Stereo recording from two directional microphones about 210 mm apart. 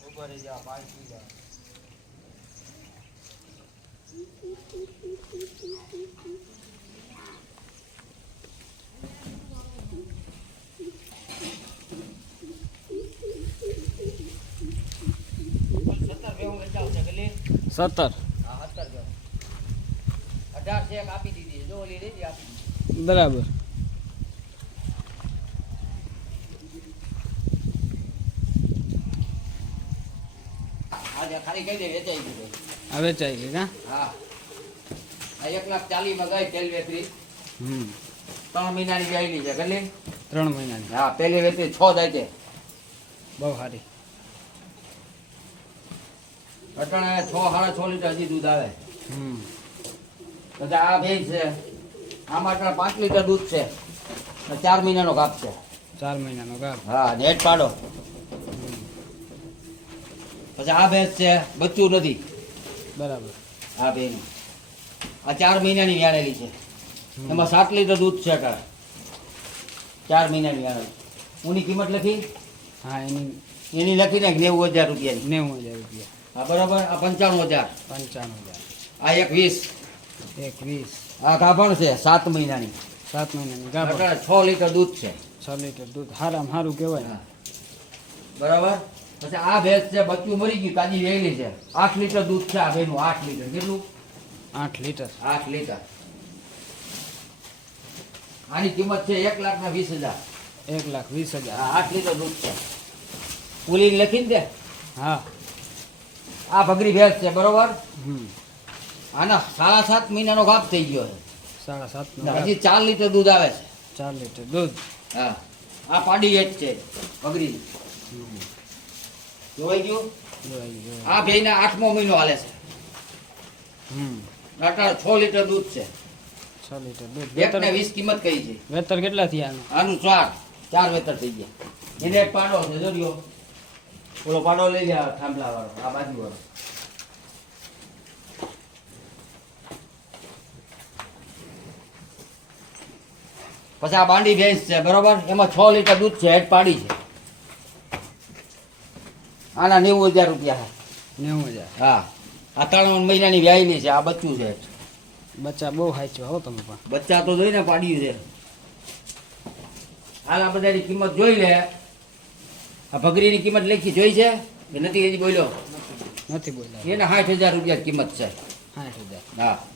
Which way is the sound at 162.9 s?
50° right (ahead or behind).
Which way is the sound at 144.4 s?
40° left (ahead or behind).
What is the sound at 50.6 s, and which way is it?
A man's voice, 30° right (ahead or behind).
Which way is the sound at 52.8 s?
15° left (ahead or behind).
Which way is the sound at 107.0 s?
25° left (ahead or behind).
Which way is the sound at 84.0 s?
45° right (ahead or behind).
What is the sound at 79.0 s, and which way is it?
A man's voice, 45° left (ahead or behind).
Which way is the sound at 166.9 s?
50° right (ahead or behind).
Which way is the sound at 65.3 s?
40° left (ahead or behind).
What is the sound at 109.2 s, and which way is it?
Speech, 40° left (ahead or behind).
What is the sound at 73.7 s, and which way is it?
A man's voice, 20° left (ahead or behind).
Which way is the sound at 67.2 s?
40° left (ahead or behind).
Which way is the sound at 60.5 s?
40° left (ahead or behind).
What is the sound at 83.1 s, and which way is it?
Speech, 5° left (ahead or behind).